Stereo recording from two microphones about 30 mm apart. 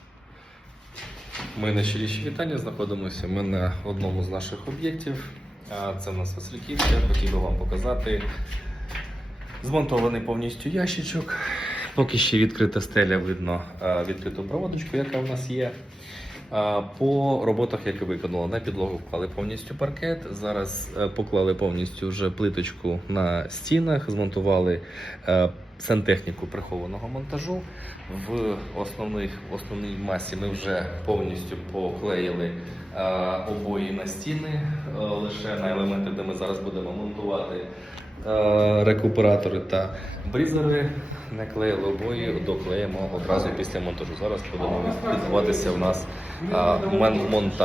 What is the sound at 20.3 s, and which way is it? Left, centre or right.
Speech, left.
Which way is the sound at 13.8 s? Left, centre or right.
Left.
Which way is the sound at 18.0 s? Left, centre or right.
Centre.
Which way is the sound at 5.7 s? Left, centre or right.
Left.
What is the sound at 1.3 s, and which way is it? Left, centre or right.
Speech, left.